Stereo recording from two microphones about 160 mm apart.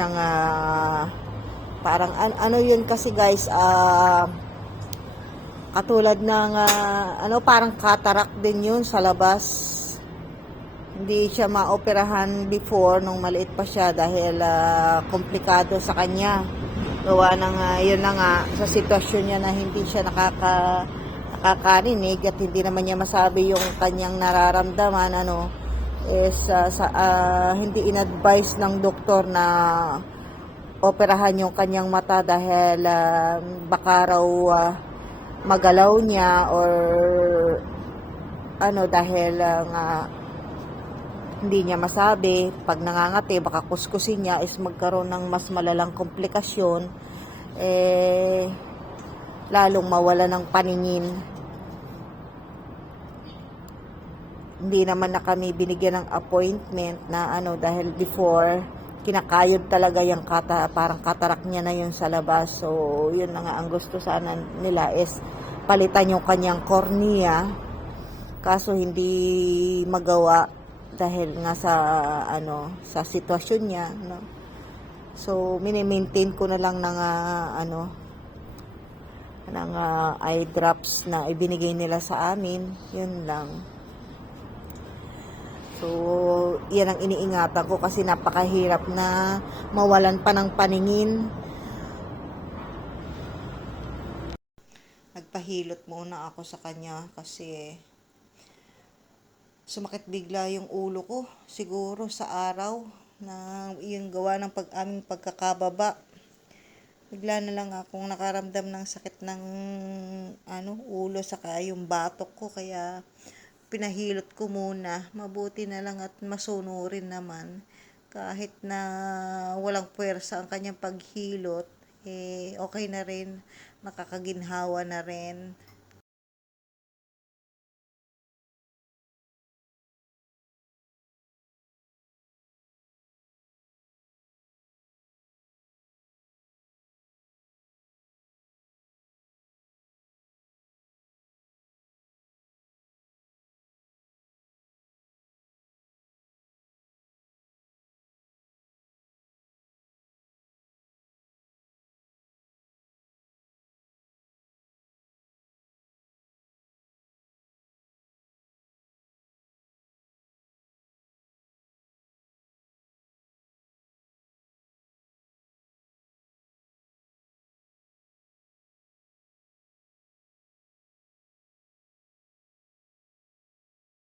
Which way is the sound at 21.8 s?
10° right (ahead or behind).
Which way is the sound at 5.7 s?
15° right (ahead or behind).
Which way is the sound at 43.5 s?
10° right (ahead or behind).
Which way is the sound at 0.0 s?
20° right (ahead or behind).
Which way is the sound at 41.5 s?
10° right (ahead or behind).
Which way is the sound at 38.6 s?
10° right (ahead or behind).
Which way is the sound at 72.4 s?
20° right (ahead or behind).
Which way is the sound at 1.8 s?
15° right (ahead or behind).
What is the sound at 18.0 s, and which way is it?
Speech, 20° right (ahead or behind).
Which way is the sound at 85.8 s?
10° right (ahead or behind).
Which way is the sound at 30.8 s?
10° right (ahead or behind).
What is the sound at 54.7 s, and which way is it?
A woman's voice, 10° right (ahead or behind).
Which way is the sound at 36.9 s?
30° right (ahead or behind).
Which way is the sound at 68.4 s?
10° right (ahead or behind).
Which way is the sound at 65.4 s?
10° right (ahead or behind).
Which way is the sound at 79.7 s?
10° right (ahead or behind).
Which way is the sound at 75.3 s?
15° right (ahead or behind).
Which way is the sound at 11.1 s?
10° right (ahead or behind).